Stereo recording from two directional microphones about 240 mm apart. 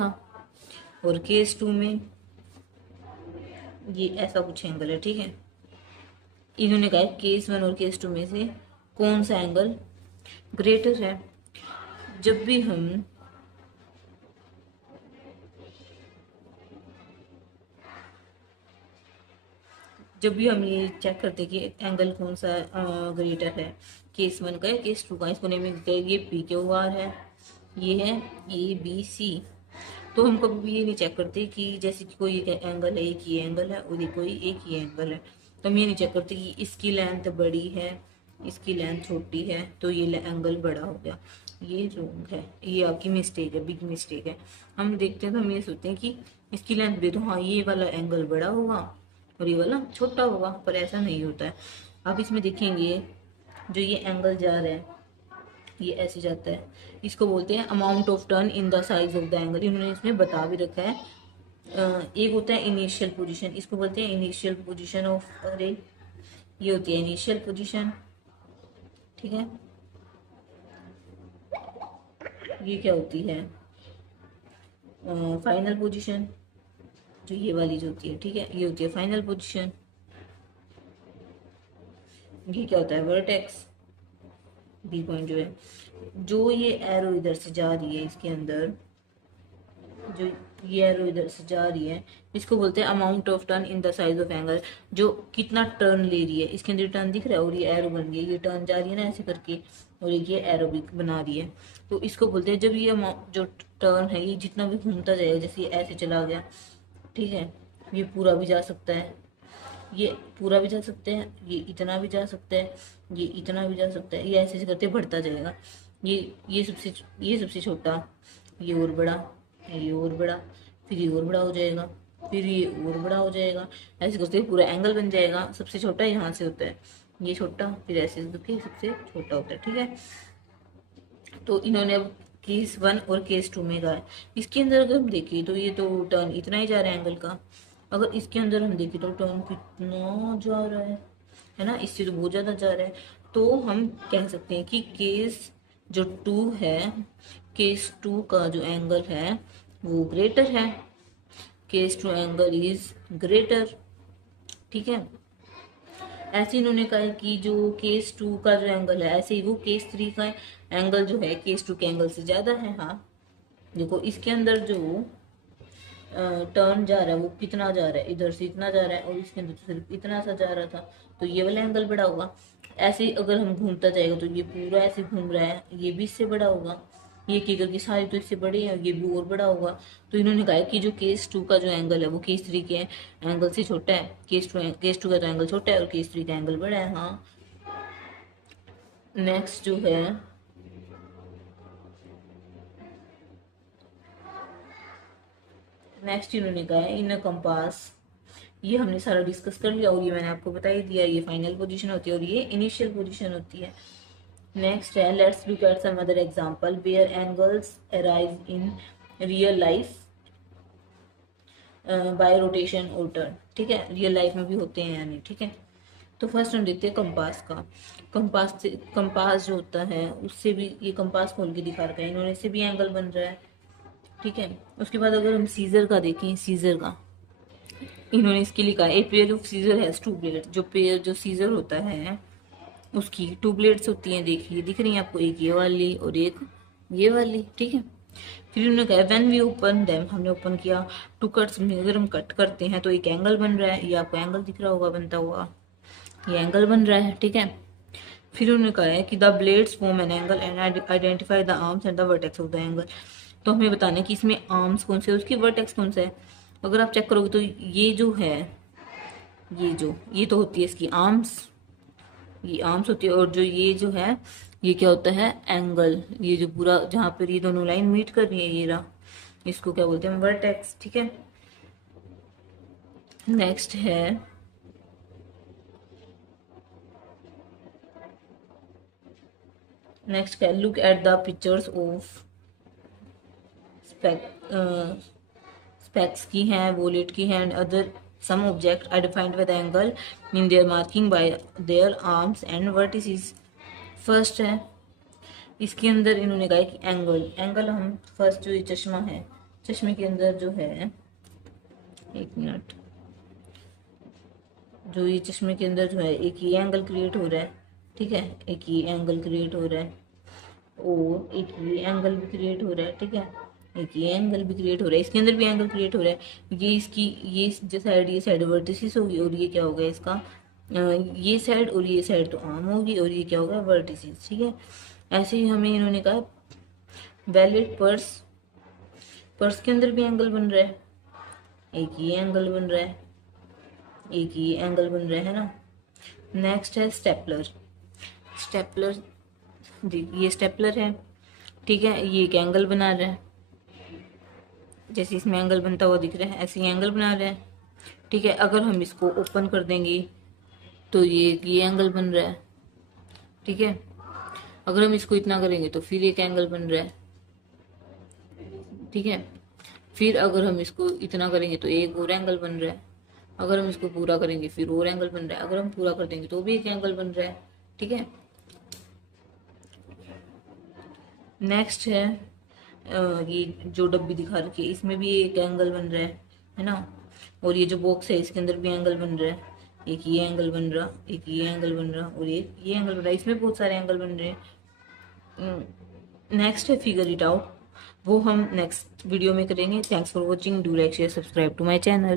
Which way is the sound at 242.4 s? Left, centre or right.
Right.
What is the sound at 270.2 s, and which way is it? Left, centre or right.
A woman's voice, right.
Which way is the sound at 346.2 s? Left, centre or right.
Right.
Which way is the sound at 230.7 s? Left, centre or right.
Right.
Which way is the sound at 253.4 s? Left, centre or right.
Right.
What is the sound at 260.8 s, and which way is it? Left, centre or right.
A woman's voice, right.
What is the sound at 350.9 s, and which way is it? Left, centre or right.
Speech, right.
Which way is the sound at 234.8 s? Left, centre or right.
Right.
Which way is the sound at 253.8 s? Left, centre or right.
Right.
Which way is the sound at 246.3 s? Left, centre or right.
Right.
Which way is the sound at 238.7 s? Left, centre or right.
Right.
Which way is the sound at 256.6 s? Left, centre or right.
Right.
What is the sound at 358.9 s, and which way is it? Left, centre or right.
A woman's voice, right.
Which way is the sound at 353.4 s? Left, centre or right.
Right.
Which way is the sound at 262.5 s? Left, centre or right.
Right.